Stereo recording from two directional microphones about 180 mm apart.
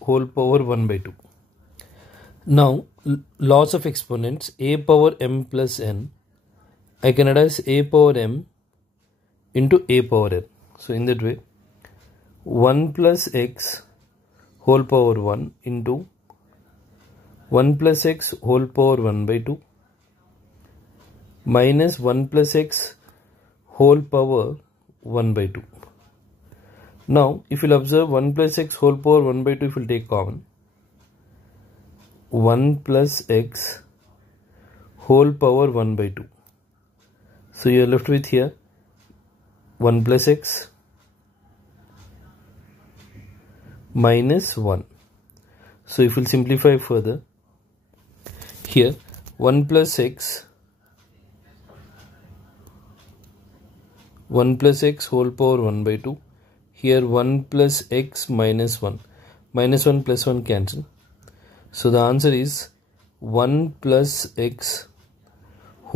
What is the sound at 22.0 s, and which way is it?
Speech, 15° left (ahead or behind).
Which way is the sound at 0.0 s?
10° left (ahead or behind).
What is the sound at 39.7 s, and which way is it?
Speech, 10° left (ahead or behind).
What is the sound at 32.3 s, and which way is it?
Speech, 10° left (ahead or behind).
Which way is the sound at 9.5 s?
Centre (ahead or behind).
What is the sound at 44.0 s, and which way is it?
Speech, 10° left (ahead or behind).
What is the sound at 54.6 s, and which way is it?
Speech, 20° left (ahead or behind).